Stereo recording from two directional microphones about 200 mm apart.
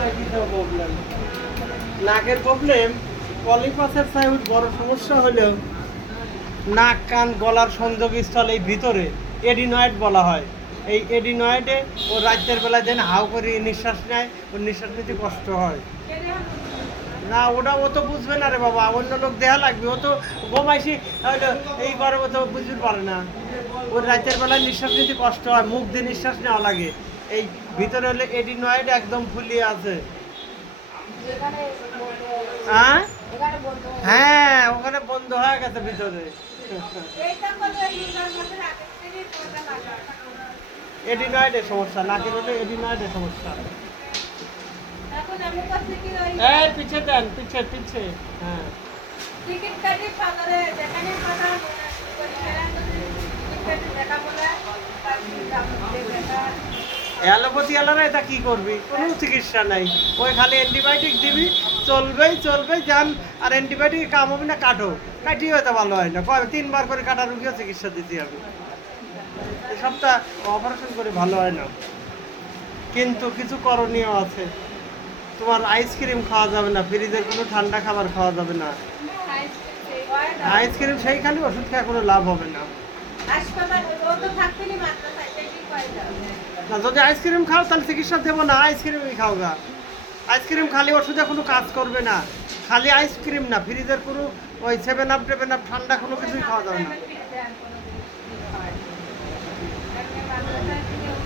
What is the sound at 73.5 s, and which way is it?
A man's voice, 15° left (ahead or behind).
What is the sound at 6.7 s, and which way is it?
A man's voice, 15° left (ahead or behind).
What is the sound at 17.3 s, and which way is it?
A man's voice, 15° left (ahead or behind).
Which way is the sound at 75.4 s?
15° left (ahead or behind).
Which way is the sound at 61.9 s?
15° left (ahead or behind).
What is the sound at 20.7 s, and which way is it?
Speech, 20° left (ahead or behind).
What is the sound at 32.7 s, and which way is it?
Speech, 15° left (ahead or behind).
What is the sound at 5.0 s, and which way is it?
Speech, 55° left (ahead or behind).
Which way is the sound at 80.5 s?
15° left (ahead or behind).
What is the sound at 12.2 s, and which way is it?
A man's voice, 15° left (ahead or behind).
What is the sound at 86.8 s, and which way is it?
A woman's voice, 15° left (ahead or behind).